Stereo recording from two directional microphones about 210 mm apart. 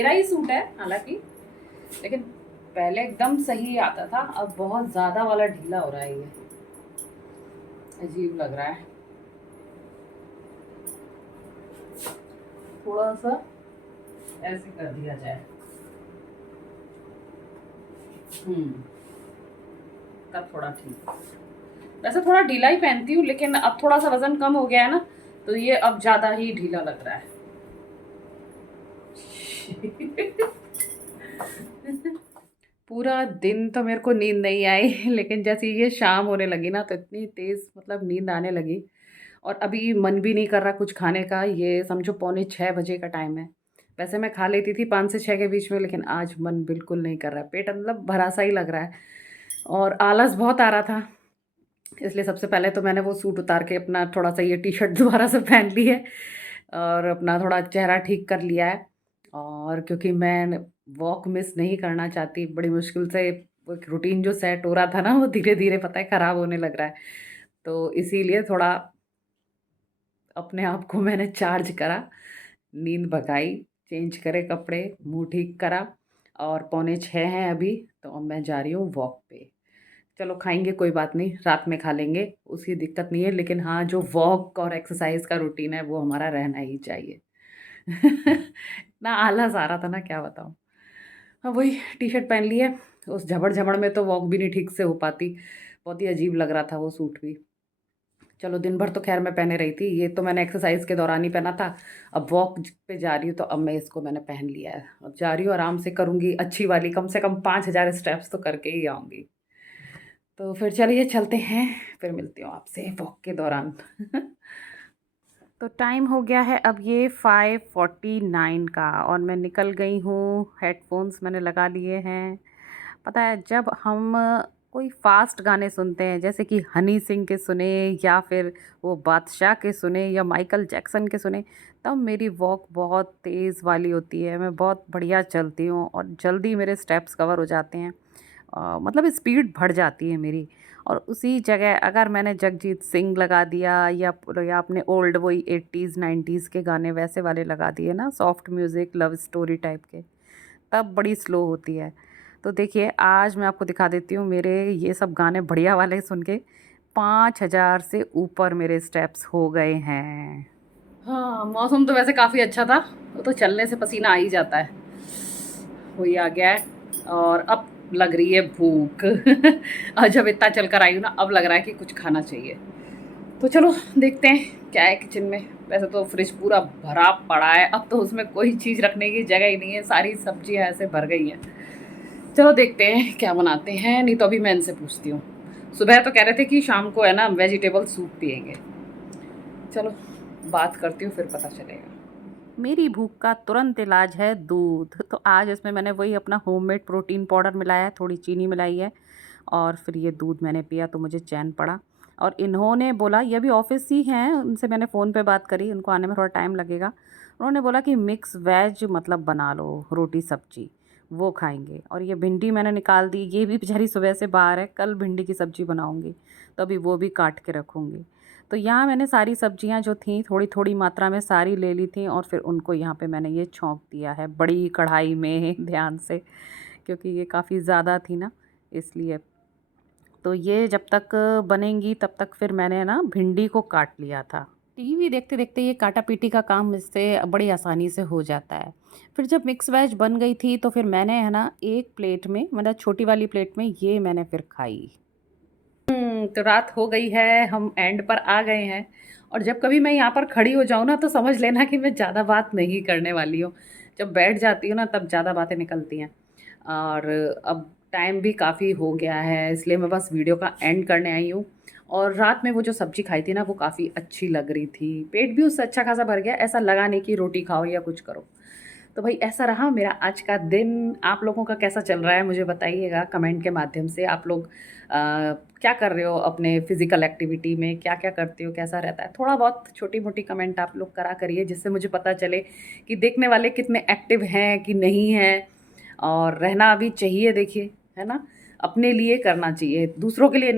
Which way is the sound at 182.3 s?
15° left (ahead or behind).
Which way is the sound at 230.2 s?
30° right (ahead or behind).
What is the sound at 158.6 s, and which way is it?
A woman's voice, 5° right (ahead or behind).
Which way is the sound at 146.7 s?
20° right (ahead or behind).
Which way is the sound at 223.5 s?
30° right (ahead or behind).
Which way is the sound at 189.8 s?
5° left (ahead or behind).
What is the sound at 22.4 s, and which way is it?
Speech, centre (ahead or behind).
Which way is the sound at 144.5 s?
20° right (ahead or behind).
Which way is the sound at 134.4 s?
20° right (ahead or behind).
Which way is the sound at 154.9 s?
20° right (ahead or behind).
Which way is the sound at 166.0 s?
5° left (ahead or behind).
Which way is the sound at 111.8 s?
10° left (ahead or behind).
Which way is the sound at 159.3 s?
25° right (ahead or behind).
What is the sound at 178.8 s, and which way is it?
A woman's voice, 5° left (ahead or behind).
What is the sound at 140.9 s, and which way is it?
Speech, 20° right (ahead or behind).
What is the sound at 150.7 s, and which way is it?
Speech, 20° right (ahead or behind).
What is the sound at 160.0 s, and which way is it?
A woman's voice, 10° right (ahead or behind).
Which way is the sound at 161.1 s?
5° left (ahead or behind).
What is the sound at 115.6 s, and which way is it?
A woman's voice, 25° right (ahead or behind).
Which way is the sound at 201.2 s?
35° right (ahead or behind).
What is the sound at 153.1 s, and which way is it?
Speech, 20° right (ahead or behind).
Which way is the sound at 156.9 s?
20° right (ahead or behind).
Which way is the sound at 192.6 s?
35° right (ahead or behind).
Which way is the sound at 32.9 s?
5° left (ahead or behind).